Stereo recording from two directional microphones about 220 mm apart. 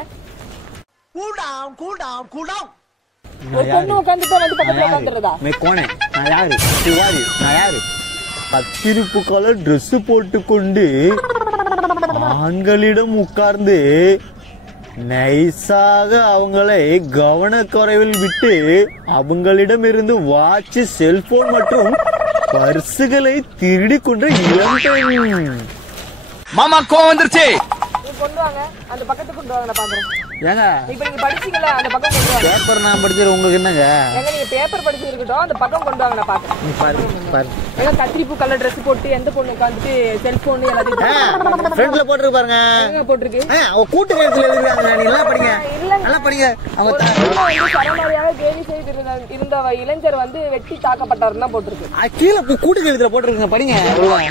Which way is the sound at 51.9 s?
50° left (ahead or behind).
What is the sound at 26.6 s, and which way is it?
Speech, centre (ahead or behind).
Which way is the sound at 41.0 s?
55° left (ahead or behind).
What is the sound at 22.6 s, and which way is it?
Speech, 50° left (ahead or behind).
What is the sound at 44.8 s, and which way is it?
A man's voice, 55° left (ahead or behind).